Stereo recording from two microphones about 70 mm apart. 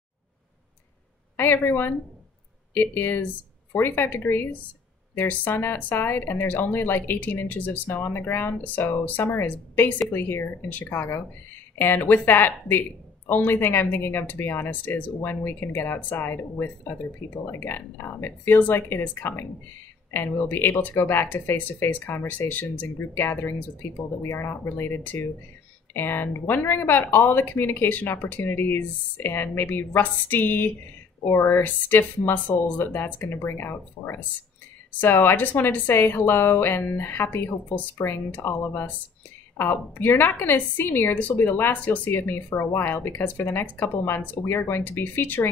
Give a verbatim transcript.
Hi everyone. It is forty-five degrees, there's sun outside, and there's only like eighteen inches of snow on the ground, so summer is basically here in Chicago. And with that, the only thing I'm thinking of, to be honest, is when we can get outside with other people again. Um, it feels like it is coming, and we'll be able to go back to face-to-face conversations and group gatherings with people that we are not related to, and wondering about all the communication opportunities and maybe rusty or stiff muscles that that's going to bring out for us. So I just wanted to say hello and happy, hopeful spring to all of us. Uh, you're not going to see me, or this will be the last you'll see of me for a while, because for the next couple months we are going to be featuring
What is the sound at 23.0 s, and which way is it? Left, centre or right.
Speech, left.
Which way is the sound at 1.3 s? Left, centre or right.
Left.